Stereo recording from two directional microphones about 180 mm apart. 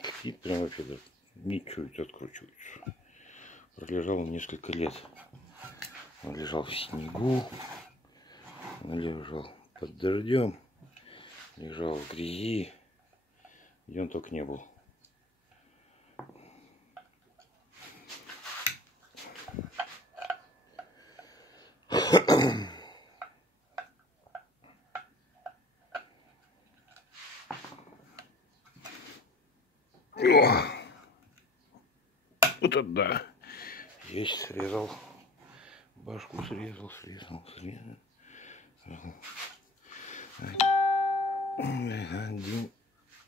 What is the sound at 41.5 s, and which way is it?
Speech, 70° left (ahead or behind).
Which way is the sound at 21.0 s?
20° left (ahead or behind).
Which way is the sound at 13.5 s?
45° left (ahead or behind).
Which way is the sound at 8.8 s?
30° left (ahead or behind).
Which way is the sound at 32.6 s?
70° left (ahead or behind).